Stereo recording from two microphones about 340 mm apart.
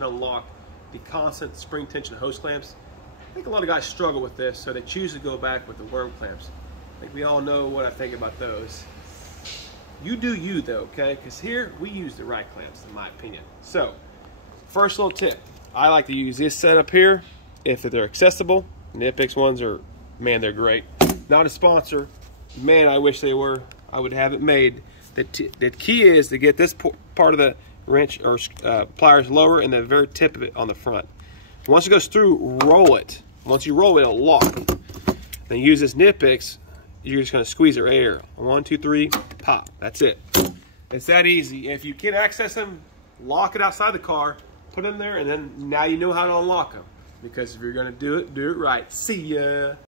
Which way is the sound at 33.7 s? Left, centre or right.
Left.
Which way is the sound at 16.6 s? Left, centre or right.
Left.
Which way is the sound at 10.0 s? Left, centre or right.
Centre.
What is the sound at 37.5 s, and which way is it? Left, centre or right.
Speech, left.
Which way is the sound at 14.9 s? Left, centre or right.
Centre.